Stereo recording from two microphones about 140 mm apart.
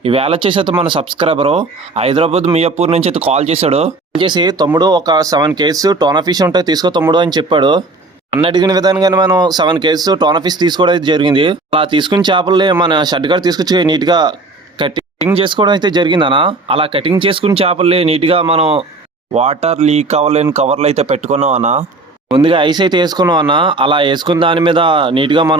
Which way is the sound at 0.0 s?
45° right (ahead or behind).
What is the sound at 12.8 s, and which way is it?
Speech, 30° right (ahead or behind).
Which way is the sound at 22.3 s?
40° right (ahead or behind).